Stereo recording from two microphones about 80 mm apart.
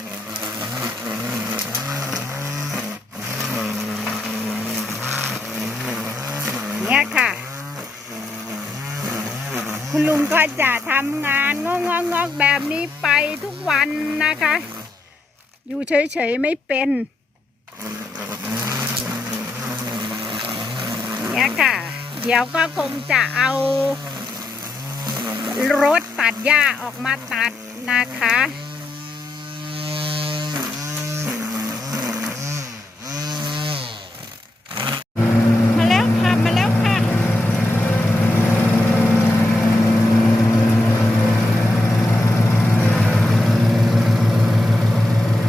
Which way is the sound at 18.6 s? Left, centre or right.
Right.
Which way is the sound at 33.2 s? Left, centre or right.
Right.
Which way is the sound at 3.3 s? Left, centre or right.
Centre.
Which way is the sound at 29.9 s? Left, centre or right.
Right.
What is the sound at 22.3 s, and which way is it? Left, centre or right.
Speech, centre.